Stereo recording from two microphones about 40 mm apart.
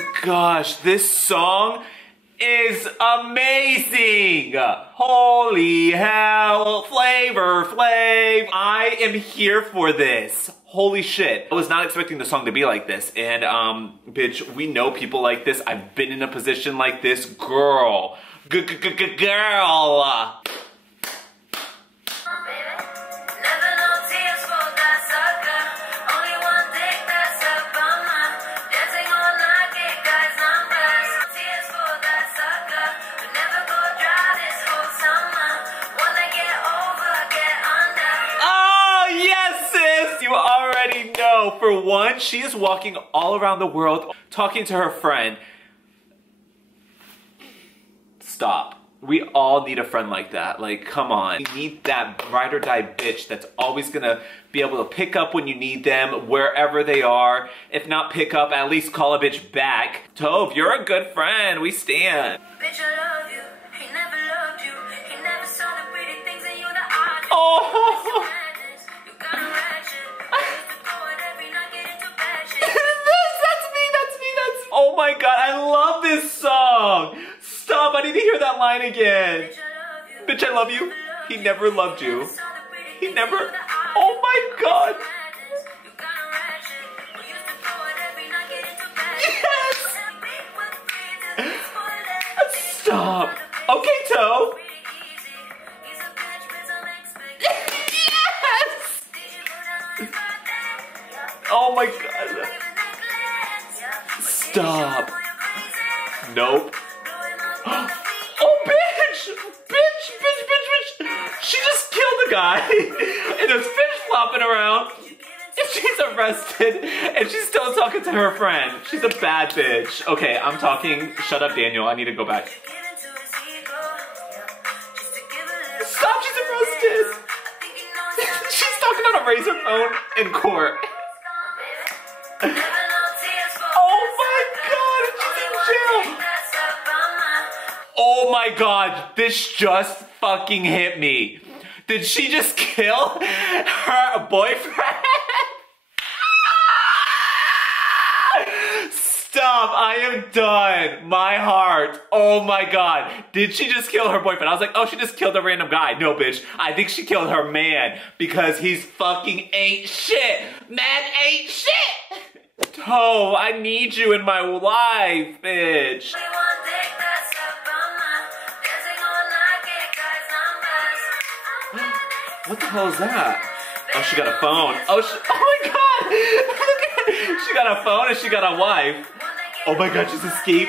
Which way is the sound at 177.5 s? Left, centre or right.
Centre.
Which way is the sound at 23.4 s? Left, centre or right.
Left.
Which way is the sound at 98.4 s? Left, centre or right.
Centre.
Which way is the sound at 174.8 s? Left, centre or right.
Centre.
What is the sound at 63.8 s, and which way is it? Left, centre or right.
Music, left.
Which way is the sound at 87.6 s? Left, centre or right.
Left.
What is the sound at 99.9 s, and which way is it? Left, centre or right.
Music, left.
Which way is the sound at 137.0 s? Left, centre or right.
Left.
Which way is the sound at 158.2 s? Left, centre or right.
Centre.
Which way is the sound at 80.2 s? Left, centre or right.
Centre.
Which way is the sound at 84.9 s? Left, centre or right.
Left.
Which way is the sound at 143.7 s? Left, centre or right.
Centre.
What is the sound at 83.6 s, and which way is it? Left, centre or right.
Music, left.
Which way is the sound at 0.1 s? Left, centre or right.
Centre.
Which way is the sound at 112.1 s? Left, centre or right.
Centre.